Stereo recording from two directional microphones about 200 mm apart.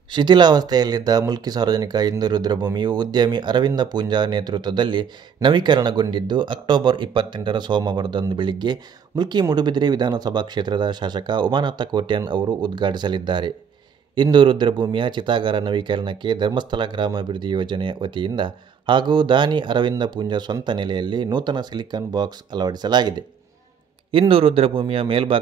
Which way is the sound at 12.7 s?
20° right (ahead or behind).